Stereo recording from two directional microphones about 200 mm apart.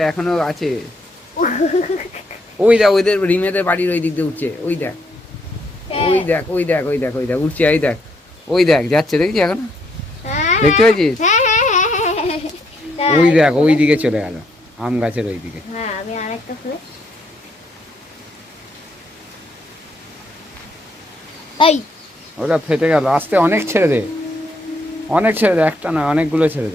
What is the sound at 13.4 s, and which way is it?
Speech, 5° right (ahead or behind).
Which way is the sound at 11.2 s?
35° left (ahead or behind).